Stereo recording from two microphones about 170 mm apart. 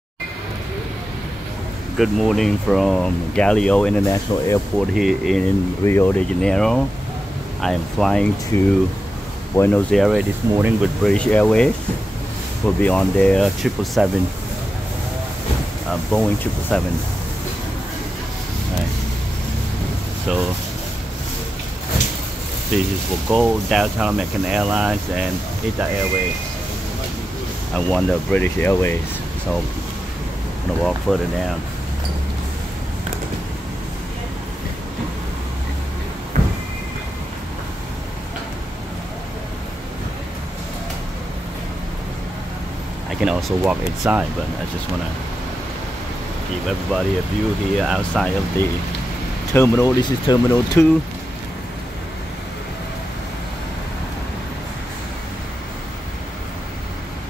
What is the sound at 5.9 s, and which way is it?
Speech, 15° left (ahead or behind).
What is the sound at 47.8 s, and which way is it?
Speech, centre (ahead or behind).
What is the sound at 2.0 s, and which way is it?
Speech, centre (ahead or behind).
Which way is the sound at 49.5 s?
15° left (ahead or behind).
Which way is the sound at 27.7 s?
10° left (ahead or behind).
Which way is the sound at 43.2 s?
5° right (ahead or behind).